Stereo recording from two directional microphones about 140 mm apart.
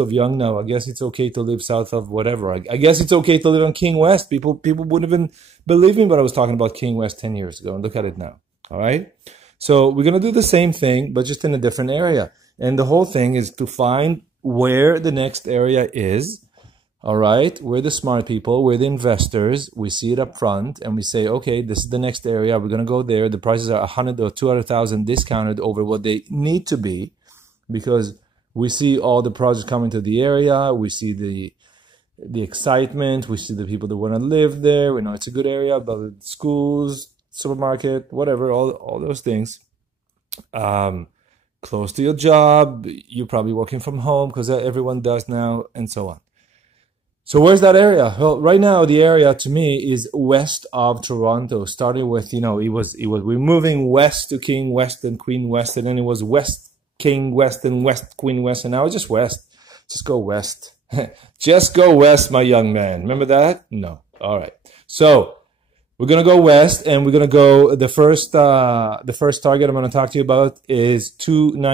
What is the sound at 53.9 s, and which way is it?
Speech, 35° right (ahead or behind).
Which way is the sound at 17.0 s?
35° right (ahead or behind).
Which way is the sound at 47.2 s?
35° right (ahead or behind).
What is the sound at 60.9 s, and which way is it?
Speech, 40° right (ahead or behind).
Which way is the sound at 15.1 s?
45° right (ahead or behind).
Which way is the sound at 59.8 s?
30° right (ahead or behind).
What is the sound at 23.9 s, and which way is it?
Speech, 35° right (ahead or behind).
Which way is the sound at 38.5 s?
60° right (ahead or behind).